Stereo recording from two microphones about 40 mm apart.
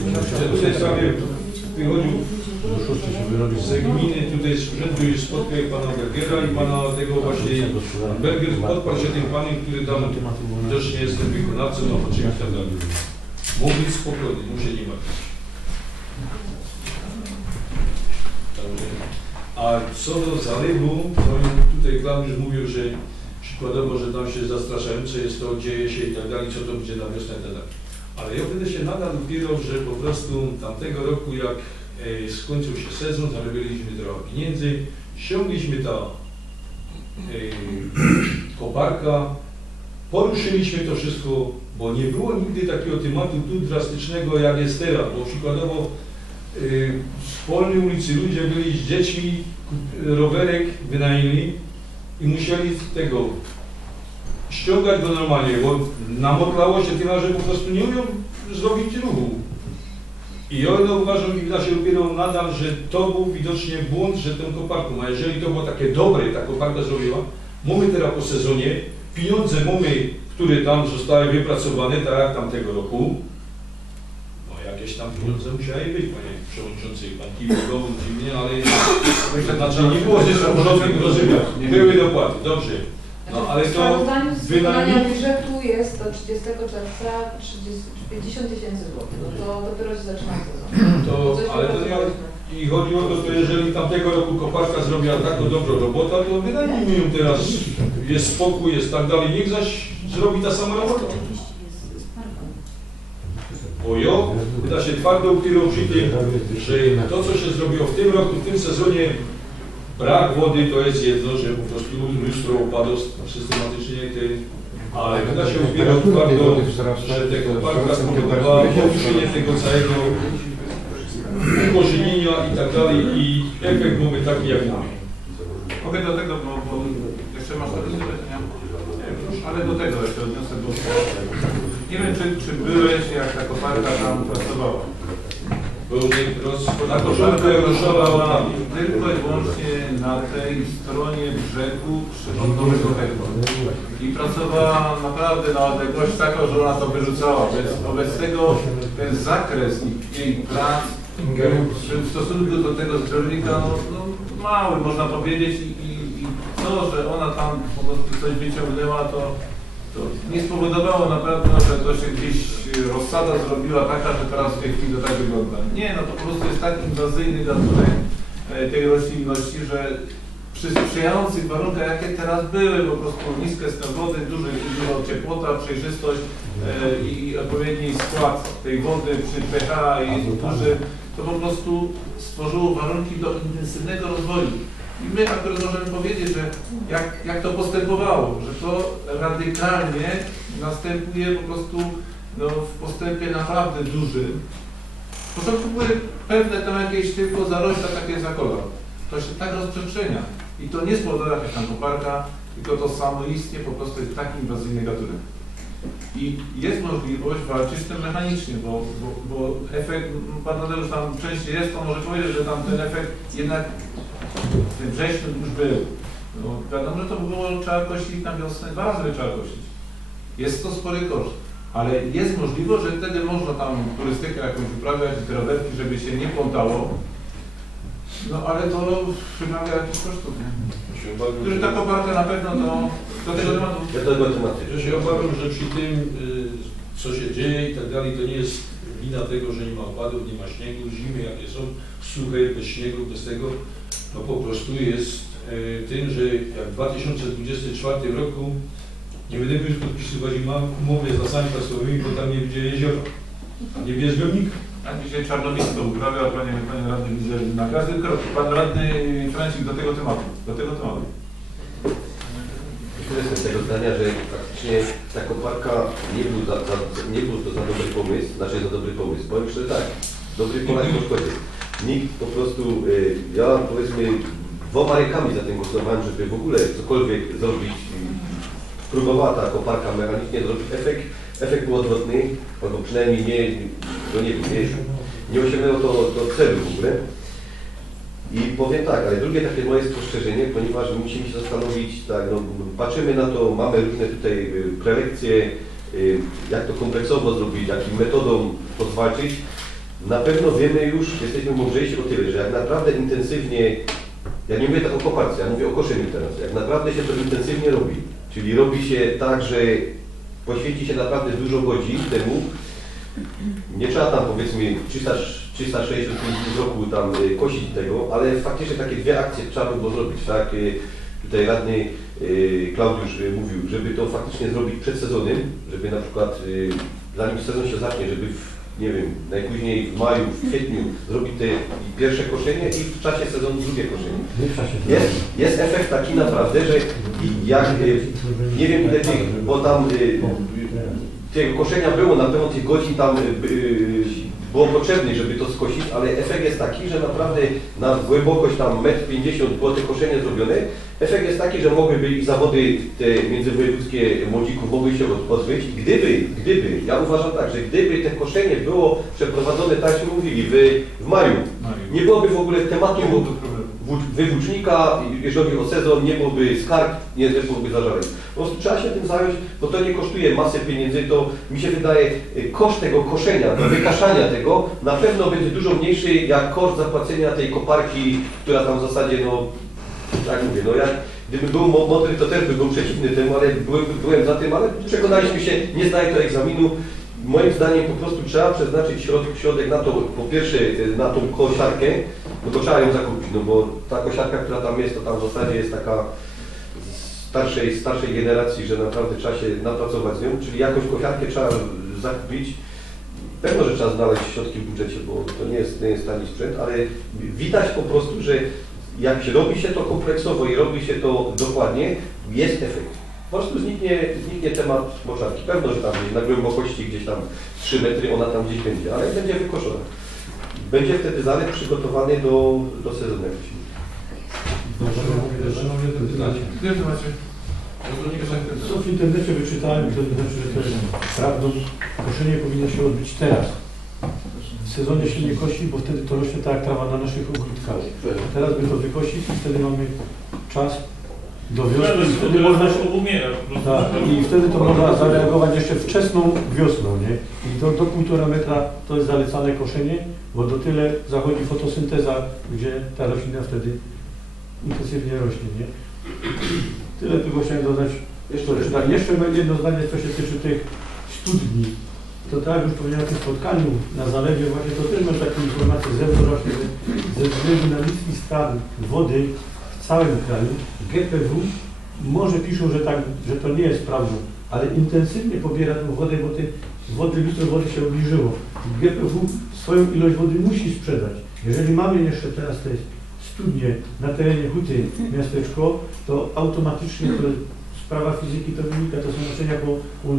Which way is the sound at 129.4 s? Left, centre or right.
Centre.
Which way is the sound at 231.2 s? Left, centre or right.
Centre.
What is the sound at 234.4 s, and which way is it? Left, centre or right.
A man's voice, centre.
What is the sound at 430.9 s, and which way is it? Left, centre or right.
Speech, centre.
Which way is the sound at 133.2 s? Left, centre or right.
Right.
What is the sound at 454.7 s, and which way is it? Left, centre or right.
A man's voice, centre.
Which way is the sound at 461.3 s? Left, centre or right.
Right.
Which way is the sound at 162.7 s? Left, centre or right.
Centre.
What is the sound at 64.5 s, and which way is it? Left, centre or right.
A man's voice, centre.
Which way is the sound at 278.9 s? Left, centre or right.
Left.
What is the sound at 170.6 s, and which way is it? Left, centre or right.
A man's voice, centre.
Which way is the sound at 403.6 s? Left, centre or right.
Centre.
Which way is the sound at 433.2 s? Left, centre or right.
Centre.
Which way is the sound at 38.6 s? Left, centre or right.
Centre.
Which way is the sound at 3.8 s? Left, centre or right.
Centre.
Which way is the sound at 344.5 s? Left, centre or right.
Centre.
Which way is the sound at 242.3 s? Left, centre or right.
Centre.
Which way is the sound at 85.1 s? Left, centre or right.
Left.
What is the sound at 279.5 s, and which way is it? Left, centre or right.
A man's voice, centre.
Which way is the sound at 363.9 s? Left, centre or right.
Centre.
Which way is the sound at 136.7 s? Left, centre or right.
Centre.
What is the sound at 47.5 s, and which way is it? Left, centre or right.
A man's voice, centre.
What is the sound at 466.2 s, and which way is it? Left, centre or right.
A man's voice, centre.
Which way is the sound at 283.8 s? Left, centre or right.
Centre.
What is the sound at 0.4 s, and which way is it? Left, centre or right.
A man's voice, centre.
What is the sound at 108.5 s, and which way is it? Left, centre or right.
A man's voice, centre.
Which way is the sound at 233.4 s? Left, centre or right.
Centre.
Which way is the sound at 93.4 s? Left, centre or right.
Centre.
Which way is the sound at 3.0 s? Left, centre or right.
Centre.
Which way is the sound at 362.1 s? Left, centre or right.
Centre.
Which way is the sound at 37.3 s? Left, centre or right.
Centre.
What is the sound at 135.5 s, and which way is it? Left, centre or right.
Drawer open or close, right.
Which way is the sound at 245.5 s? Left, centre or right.
Centre.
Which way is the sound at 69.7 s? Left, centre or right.
Centre.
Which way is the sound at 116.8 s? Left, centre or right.
Centre.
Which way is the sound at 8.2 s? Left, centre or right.
Centre.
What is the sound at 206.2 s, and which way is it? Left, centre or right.
A man's voice, centre.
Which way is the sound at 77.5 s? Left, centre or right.
Centre.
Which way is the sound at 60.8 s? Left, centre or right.
Centre.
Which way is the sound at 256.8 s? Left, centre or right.
Centre.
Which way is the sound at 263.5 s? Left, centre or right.
Centre.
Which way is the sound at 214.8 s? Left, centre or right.
Centre.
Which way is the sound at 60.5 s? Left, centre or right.
Centre.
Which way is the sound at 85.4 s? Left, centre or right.
Centre.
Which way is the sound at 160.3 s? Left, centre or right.
Centre.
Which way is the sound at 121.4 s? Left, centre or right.
Centre.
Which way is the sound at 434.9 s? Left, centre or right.
Centre.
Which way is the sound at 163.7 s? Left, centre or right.
Centre.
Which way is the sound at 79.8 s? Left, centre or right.
Centre.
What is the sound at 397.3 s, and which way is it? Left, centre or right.
A man's voice, centre.